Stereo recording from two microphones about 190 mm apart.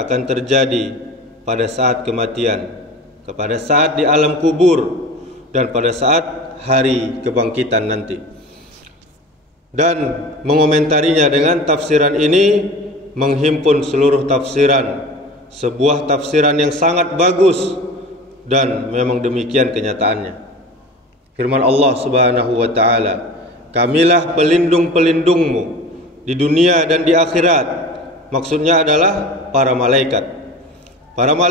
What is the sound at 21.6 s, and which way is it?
A man's voice, 30° right (ahead or behind).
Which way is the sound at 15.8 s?
35° right (ahead or behind).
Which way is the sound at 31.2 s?
35° right (ahead or behind).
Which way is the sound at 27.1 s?
35° right (ahead or behind).